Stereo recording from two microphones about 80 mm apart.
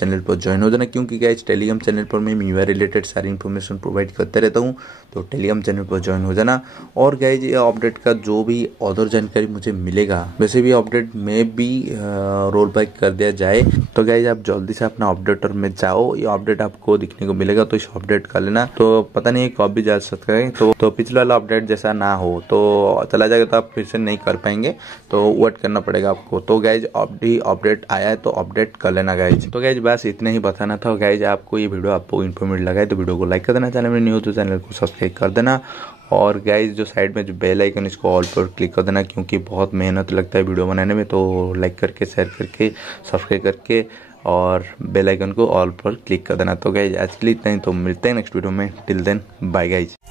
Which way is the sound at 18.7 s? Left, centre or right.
Right.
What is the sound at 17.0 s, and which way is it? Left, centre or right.
Speech, right.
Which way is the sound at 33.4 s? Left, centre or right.
Right.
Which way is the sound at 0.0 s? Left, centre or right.
Right.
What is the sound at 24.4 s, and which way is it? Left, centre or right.
Speech, right.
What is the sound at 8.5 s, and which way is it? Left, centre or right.
Speech, right.